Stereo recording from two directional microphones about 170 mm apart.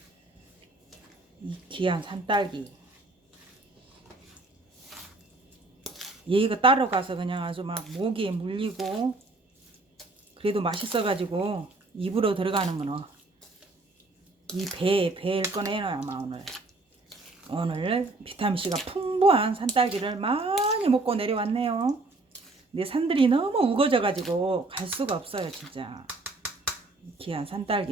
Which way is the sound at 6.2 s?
30° right (ahead or behind).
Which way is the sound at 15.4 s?
20° right (ahead or behind).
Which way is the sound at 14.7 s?
30° right (ahead or behind).